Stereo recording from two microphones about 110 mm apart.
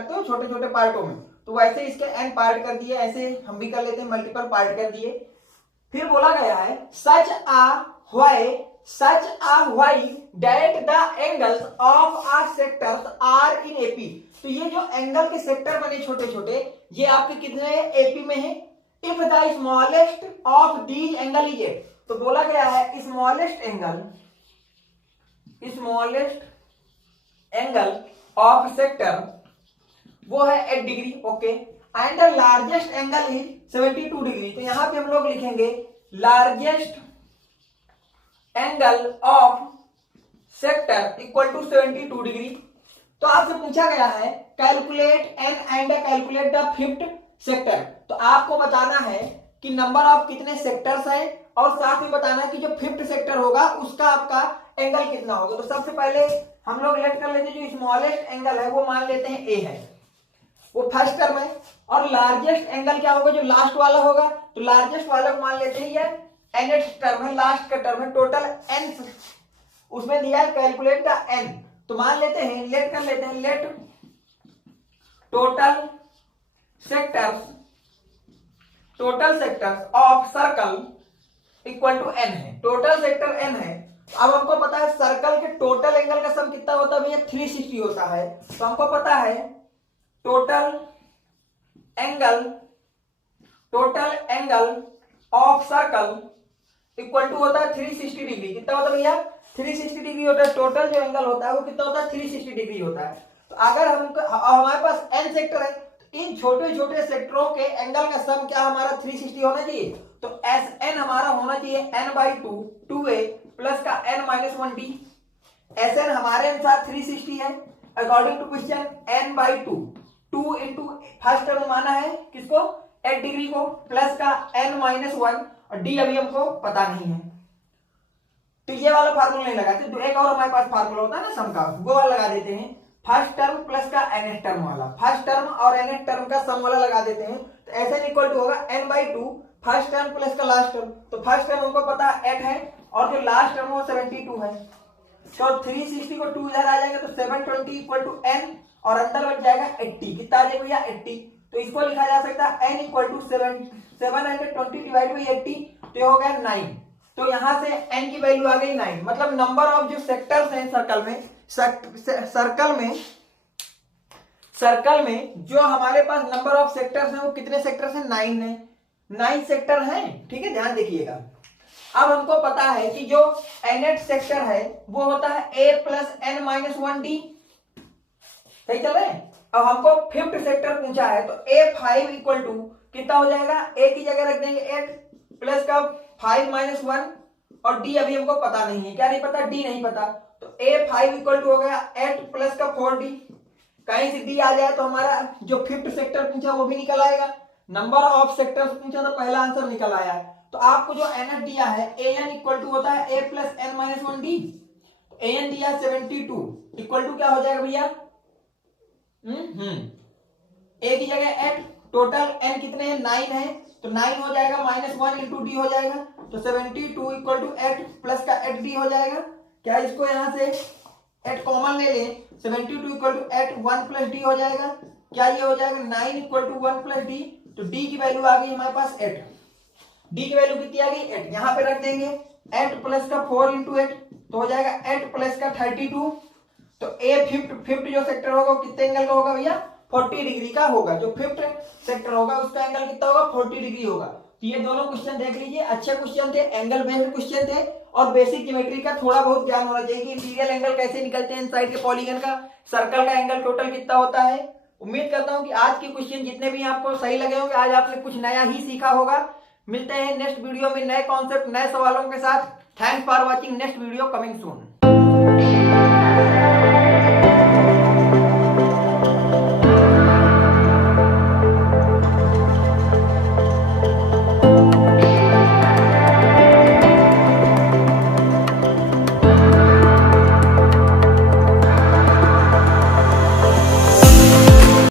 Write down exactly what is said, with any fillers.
तो छोटे छोटे पार्टों में, तो वैसे इसके एन पार्ट कर दिए, ऐसे हम भी कर लेते हैं, मल्टीपल पार्ट कर दिए। फिर बोला गया है सच आ why such uh why that the angles of uh sectors are in AP. तो ये जो एंगल के सेक्टर बने छोटे छोटे, ये आपके कितने एपी में है। If the smallest of these angle is a, तो बोला गया है smallest angle smallest angle of sector वो है eight degree, okay, and the largest angle is seventy two degree. तो यहां पे हम लोग लिखेंगे largest angle of sector equal to seventy two degree. तो आपसे पूछा गया है calculate N and calculate the fifth sector. तो आपको बताना है कि नंबर ऑफ कितने सेक्टर्स है और साथ में बताना है कि जो फिफ्थ सेक्टर होगा उसका आपका एंगल कितना होगा। तो सबसे पहले हम लोग लेट कर लेते हैं जो स्मॉलेस्ट एंगल है वो मान लेते हैं ए है, वो फर्स्ट टर्म है, और लार्जेस्ट एंगल क्या होगा जो लास्ट वाला होगा, तो लार्जेस्ट वाला को मान लेते हैं ये एनथ टर्म है, लास्ट का टर्म है। टोटल एन उसमें दिया है कैलकुलेट द एन, तो मान लेते हैं लेट कर लेते हैं let total sectors total sectors of circle equal to N है, टोटल सेक्टर एन है। अब हमको पता है सर्कल के टोटल एंगल का सम कितना होता है भैया थ्री सिक्सटी होता है। तो हमको पता है total angle total angle of circle equal to होता है थ्री सिक्सटी डिग्री। कितना होता है भैया थ्री सिक्सटी डिग्री होता है। टोटल जो एंगल होता है वो कितना होता है थ्री सिक्सटी डिग्री होता है। तो अगर हम हमारे पास एन सेक्टर है तो इन छोटे छोटे सेक्टरों के एंगल का सम क्या हमारा थ्री सिक्सटी होना चाहिए। तो एस एन हमारा होना चाहिए N by two to A plus का N minus one D. S N हमारे अनुसार थ्री सिक्सटी है according to question, N by two two into first term माना है किसको एट डिग्री को प्लस का एन माइनस वन और डी अभी हमको पता नहीं है। तो ये वाला फार्मूला नहीं लगाते, तो एक और हमारे पास फार्मूला होता है ना सम का, वो वाला लगा देते हैं फर्स्ट टर्म प्लस का एनथ टर्म वाला, फर्स्ट टर्म और एनथ टर्म का सम वाला लगा देते हैं। तो एस एन इक्वल टू होगा N by two first term plus का लास्ट टर्म। तो फर्स्ट टर्म हमको पता है एट है और जो लास्ट टर्म वो सेवेंटी टू है। तो थ्री सिक्सटी को टू इधर आ जाएगा तो seven twenty equal to N और अंदर बच जाएगा एट्टी। कितना आ जाएगा भैया एट्टी। तो इसको लिखा जा सकता है N equal to seven seven hundred twenty divide by eighty, तो हो गया नाइन। तो यहां से एन की वैल्यू आ गई नाइन। मतलब नंबर ऑफ जो सेक्टर्स हैं सर्कल में सर्कल में सर्कल में जो हमारे पास नंबर ऑफ सेक्टर्स हैं वो कितने सेक्टर्स हैं नाइन है, नाइन सेक्टर हैं। ठीक है ध्यान देखिएगा। अब हमको पता है कि जो एनथ सेक्टर है वो होता है ए plus N minus one D. सही चल रहे हैं। अब हमको फिफ्थ सेक्टर पूछा है तो ए फाइव इक्वल टू कितना हो जाएगा, ए की जगह रख देंगे एट प्लस का फाइव माइनस वन और डी अभी हमको पता नहीं है। क्या नहीं पता, डी नहीं पता। तो ए फाइव इक्वल टू हो गया एट प्लस का फोर डी। कहीं से डी आ जाए तो हमारा जो फिफ्थ सेक्टर पूछा वो भी निकल आएगा। नंबर ऑफ सेक्टर्स पूछा तो पहला आंसर निकल आया। तो आपको जो एन दिया है ए एन इक्वल टू होता है ए plus N minus one D. A N दिया सेवेंटी टू इक्वल टू क्या हो जाएगा भैया हम्म ए की जगह एट, टोटल एन कितने हैं नाइन है तो नाइन हो जाएगा माइनस वन इंटू डी हो जाएगा। तो seventy two equal to eight plus का एट डी हो जाएगा। क्या इसको यहां से एट कॉमन ले लें, seventy two equal to eight one plus D हो जाएगा। क्या ये हो जाएगा nine equal to one plus D. तो डी की वैल्यू आ गई हमारे पास एट। डी की वैल्यू कितनी आ गई एट। यहां पे रख देंगे एट प्लस का फोर इंटू एट तो हो जाएगा एट प्लस का थर्टी टू। तो ए फिफ्थ फिफ्थ जो सेक्टर होगा वो कितने एंगल का होगा भैया फोर्टी डिग्री का होगा। जो फिफ्थ सेक्टर होगा उसका एंगल कितना होगा फोर्टी डिग्री होगा। तो ये दोनों क्वेश्चन देख लीजिए, अच्छे क्वेश्चन थे, एंगल बेस्ड क्वेश्चन थे और बेसिक ज्योमेट्री का थोड़ा बहुत ज्ञान होना चाहिए कि इंटीरियर एंगल कैसे निकलते हैं इनसाइड के पॉलीगन का, सर्कल का एंगल टोटल कितना होता है। उम्मीद करता हूं कि आज के क्वेश्चन जितने भी आपको सही लगे होंगे, आज आपने कुछ नया ही सीखा होगा। मिलते हैं नेक्स्ट वीडियो में नए कॉन्सेप्ट नए सवालों के साथ। Thanks for watching, next video coming soon.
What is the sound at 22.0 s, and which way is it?
Speech, 25° left (ahead or behind).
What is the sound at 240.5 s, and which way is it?
Speech, 35° left (ahead or behind).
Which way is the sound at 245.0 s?
50° left (ahead or behind).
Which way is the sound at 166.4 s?
25° right (ahead or behind).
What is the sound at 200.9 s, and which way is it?
A woman's voice, 35° left (ahead or behind).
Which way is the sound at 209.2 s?
45° left (ahead or behind).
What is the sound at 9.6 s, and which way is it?
Speech, 25° left (ahead or behind).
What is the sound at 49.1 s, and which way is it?
A woman's voice, 45° left (ahead or behind).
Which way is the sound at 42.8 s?
15° left (ahead or behind).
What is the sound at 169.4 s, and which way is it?
A woman's voice, 20° right (ahead or behind).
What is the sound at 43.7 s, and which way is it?
A woman's voice, 30° left (ahead or behind).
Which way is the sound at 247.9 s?
35° left (ahead or behind).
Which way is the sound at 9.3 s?
40° left (ahead or behind).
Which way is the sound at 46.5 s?
55° left (ahead or behind).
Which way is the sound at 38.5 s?
15° left (ahead or behind).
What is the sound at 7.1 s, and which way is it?
A woman's voice, 40° left (ahead or behind).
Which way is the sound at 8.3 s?
25° left (ahead or behind).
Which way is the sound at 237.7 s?
Centre (ahead or behind).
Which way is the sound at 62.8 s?
45° left (ahead or behind).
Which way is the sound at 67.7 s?
15° left (ahead or behind).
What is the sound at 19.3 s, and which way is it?
A woman's voice, 45° left (ahead or behind).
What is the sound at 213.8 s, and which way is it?
Speech, 40° left (ahead or behind).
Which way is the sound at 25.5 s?
15° left (ahead or behind).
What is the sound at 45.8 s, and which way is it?
Speech, 65° left (ahead or behind).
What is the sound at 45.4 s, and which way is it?
A woman's voice, 20° left (ahead or behind).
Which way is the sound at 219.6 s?
45° left (ahead or behind).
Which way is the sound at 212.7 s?
45° left (ahead or behind).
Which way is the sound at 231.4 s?
10° left (ahead or behind).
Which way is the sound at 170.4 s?
20° right (ahead or behind).